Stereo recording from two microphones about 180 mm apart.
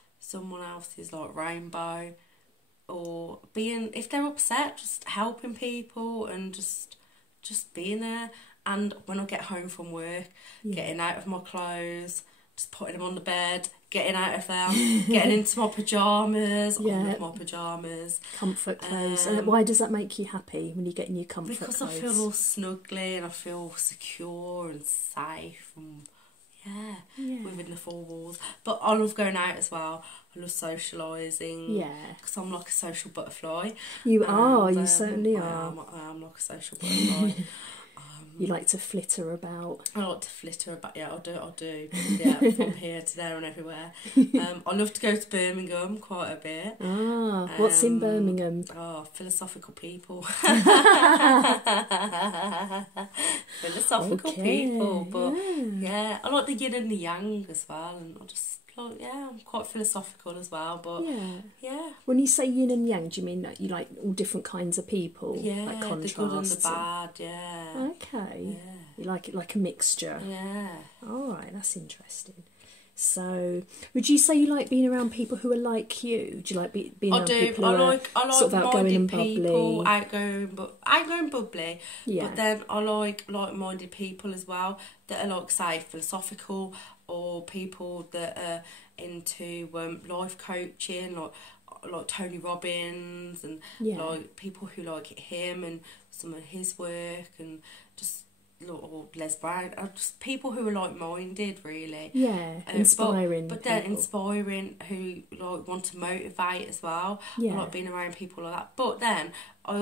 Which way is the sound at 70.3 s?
10° left (ahead or behind).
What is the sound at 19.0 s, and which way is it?
Speech, 20° right (ahead or behind).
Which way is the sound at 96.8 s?
10° left (ahead or behind).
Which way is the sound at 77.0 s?
5° left (ahead or behind).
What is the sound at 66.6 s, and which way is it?
Speech, 15° left (ahead or behind).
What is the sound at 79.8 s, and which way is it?
Speech, 5° left (ahead or behind).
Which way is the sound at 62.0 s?
20° right (ahead or behind).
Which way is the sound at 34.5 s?
20° right (ahead or behind).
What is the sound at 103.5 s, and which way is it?
Speech, 10° left (ahead or behind).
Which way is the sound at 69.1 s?
20° right (ahead or behind).